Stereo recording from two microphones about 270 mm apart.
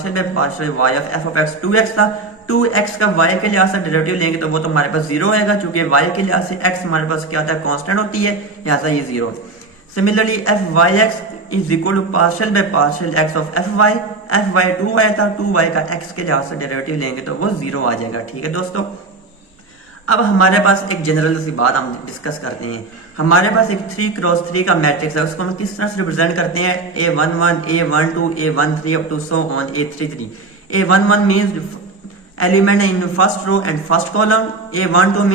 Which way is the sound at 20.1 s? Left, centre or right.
Left.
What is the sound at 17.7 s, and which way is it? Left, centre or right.
A man's voice, left.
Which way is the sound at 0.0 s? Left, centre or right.
Left.